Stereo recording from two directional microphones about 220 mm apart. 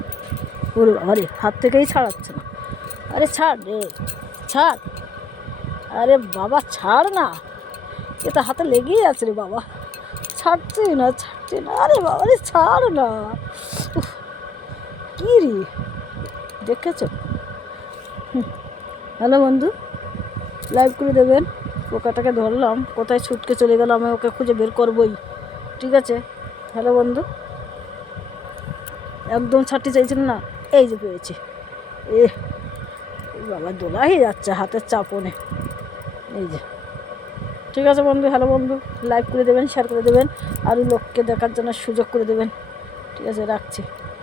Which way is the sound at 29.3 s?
Centre (ahead or behind).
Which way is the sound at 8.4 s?
5° right (ahead or behind).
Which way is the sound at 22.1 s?
5° right (ahead or behind).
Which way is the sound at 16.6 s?
Centre (ahead or behind).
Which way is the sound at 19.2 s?
20° right (ahead or behind).